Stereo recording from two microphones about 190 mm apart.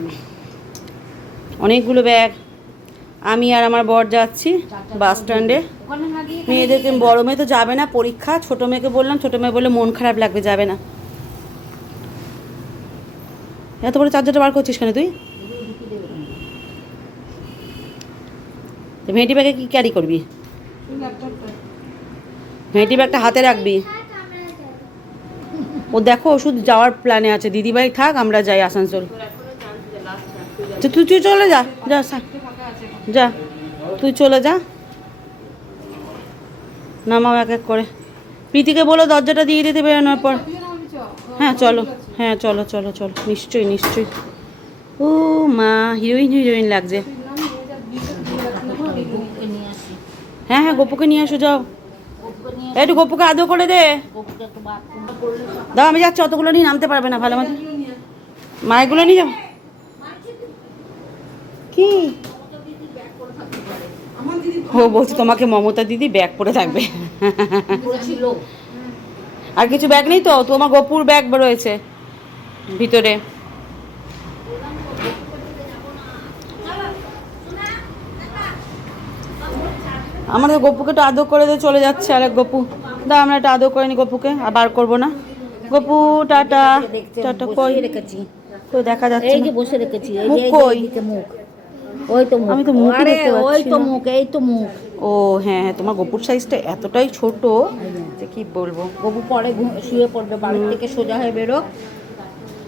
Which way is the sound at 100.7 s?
Centre (ahead or behind).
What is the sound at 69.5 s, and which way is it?
A woman's voice, 10° left (ahead or behind).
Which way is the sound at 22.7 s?
Centre (ahead or behind).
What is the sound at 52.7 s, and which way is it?
Speech, 10° right (ahead or behind).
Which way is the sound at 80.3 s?
20° right (ahead or behind).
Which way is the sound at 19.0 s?
Centre (ahead or behind).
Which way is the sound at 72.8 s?
5° left (ahead or behind).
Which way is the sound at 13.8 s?
Centre (ahead or behind).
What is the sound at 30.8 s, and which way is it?
A woman's voice, centre (ahead or behind).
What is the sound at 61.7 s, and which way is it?
Music, 15° left (ahead or behind).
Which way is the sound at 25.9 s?
Centre (ahead or behind).